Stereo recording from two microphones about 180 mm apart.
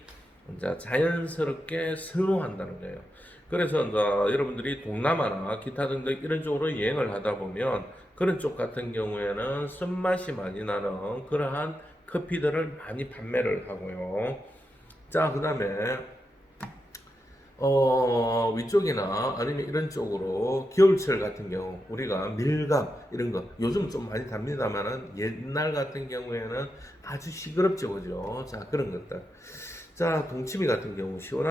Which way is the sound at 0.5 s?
5° left (ahead or behind).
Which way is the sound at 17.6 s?
15° left (ahead or behind).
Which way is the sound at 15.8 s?
15° left (ahead or behind).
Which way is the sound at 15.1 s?
15° left (ahead or behind).